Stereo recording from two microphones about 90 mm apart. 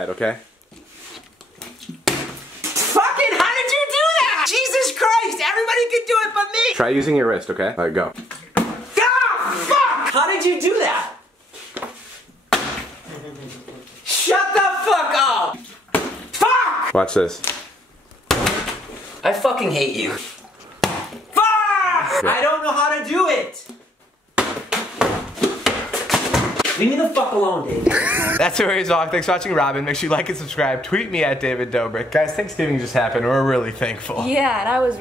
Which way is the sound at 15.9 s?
20° left (ahead or behind).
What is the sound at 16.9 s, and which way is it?
Speech, 10° left (ahead or behind).